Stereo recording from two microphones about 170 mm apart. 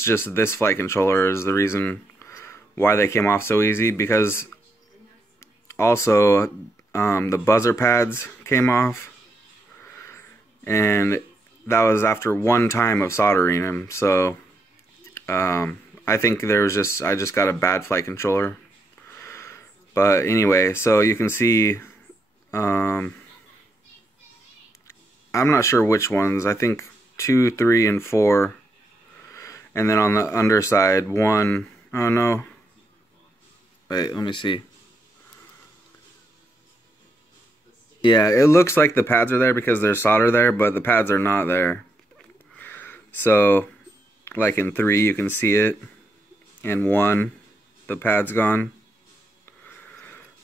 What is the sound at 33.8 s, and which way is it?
Speech, 25° left (ahead or behind).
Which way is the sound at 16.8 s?
15° left (ahead or behind).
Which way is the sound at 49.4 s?
10° left (ahead or behind).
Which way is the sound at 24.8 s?
15° left (ahead or behind).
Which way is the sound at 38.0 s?
25° left (ahead or behind).